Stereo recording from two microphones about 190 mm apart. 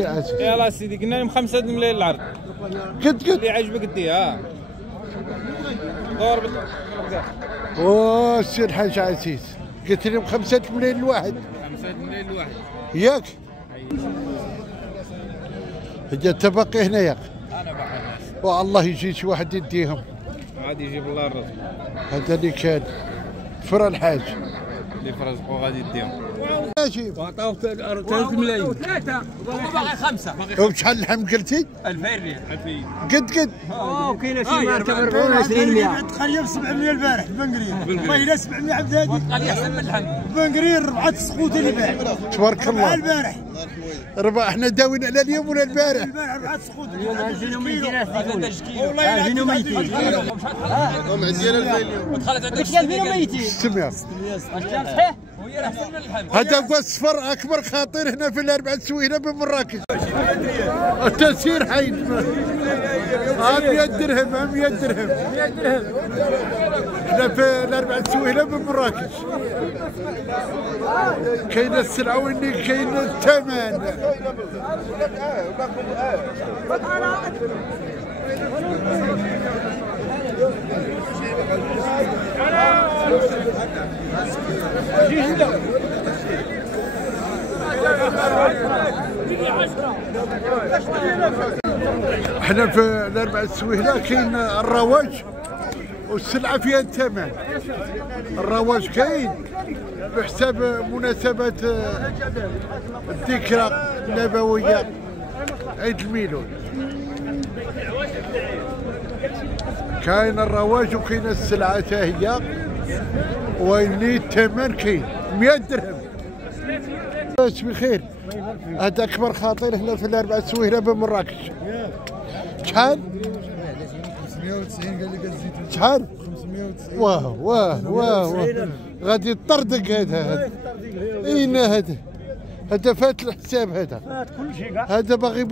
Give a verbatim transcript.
يلا سيدي قلنا لهم خمسة ملايين العرض. قد قد اللي عجبك ديها دور بال اوه السي الحاج عزيز قلت لهم خمسة ملايين الواحد. خمسة ملايين الواحد ياك؟ اجا انت باقي هنا ياك؟ انا باقي هنا والله يجي شي واحد يديهم غادي يجيب الله الرزق. هذا اللي كان فرا الحاج اللي في رزقه غادي يديهم. اجيب عطاو ثلاثة ملايين ثلاثة وباقي خمسة. وبشحال اللحم قلتي؟ ألفين ريال. ألفين قد قد؟ اه كاينه شي ماركه ب أربعين عشرين مية تخيل سبعمية البارح بنقرير فايله سبعمية عبد هادي قال يحسن من اللحم بنقرير ربعة السقوط اللي باع تبارك الله البارح ربع. احنا داويين على اليوم ولا البارح؟ البارح ربعة السقوط اليوم عايزينهم ميتين والله عايزينهم ميتين هم عندنا اليوم دخلت عندك ستمية ميتين ستمية صحيح وهي احسن من اللحم. هذا هو الصفر اكبر خطير هنا في الاربعه سوينا بمراكش. التسيير حين مية درهم مية درهم مية درهم هنا في الاربعه سوينا بمراكش. كاين السلعه وين كاين الثمن. احنا في الاربعه السويهله كاين الرواج والسلعه فيها الثمن. الرواج كاين بحساب مناسبات الذكرى النبويه عيد الميلاد. كاين الرواج وكاين السلعه حتى هي ويني الثمن كاين مية درهم. باش بخير. هذا اكبر خطير هنا في الاربعه سويهله بمراكش. شحال؟ خمسمية وتسعين قال لك الزيت. شحال؟ خمسمية وتسعين. واه واه واه غادي يطردق هذا. اين هذا؟ هذا فات الحساب هذا. فات كل شيء. هذا باغي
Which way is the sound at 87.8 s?
5° right (ahead or behind).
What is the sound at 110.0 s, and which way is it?
A man's voice, 10° left (ahead or behind).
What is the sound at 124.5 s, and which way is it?
Speech, 50° left (ahead or behind).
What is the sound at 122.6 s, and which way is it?
Speech, centre (ahead or behind).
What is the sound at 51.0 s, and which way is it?
Speech, 75° left (ahead or behind).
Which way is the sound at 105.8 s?
5° left (ahead or behind).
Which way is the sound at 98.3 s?
10° left (ahead or behind).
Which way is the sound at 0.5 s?
45° right (ahead or behind).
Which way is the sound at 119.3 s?
20° left (ahead or behind).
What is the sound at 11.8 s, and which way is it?
Speech, 65° left (ahead or behind).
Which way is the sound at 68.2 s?
10° left (ahead or behind).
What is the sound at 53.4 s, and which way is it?
A man's voice, 15° left (ahead or behind).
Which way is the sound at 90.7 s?
15° right (ahead or behind).